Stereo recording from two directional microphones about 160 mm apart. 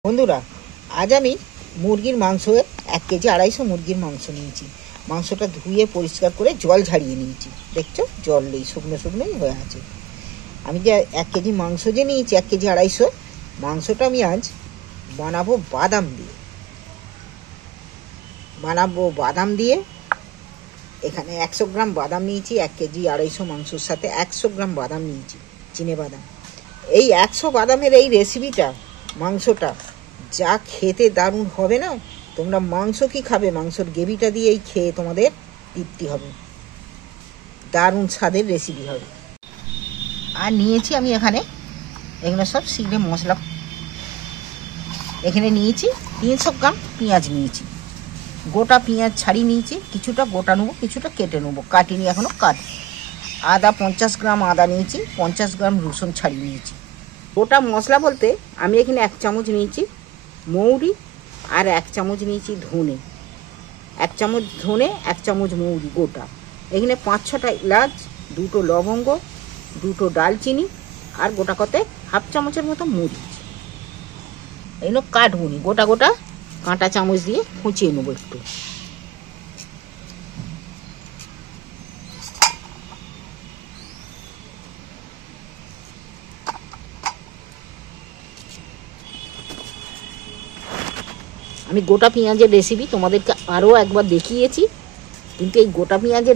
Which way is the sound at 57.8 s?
10° left (ahead or behind).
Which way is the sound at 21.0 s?
15° right (ahead or behind).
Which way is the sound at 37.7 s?
5° left (ahead or behind).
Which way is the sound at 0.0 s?
5° right (ahead or behind).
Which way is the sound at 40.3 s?
10° left (ahead or behind).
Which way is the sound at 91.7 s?
40° right (ahead or behind).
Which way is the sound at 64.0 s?
15° left (ahead or behind).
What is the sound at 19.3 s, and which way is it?
Speech, 10° right (ahead or behind).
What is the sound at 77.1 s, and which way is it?
Speech, 20° left (ahead or behind).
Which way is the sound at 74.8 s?
Centre (ahead or behind).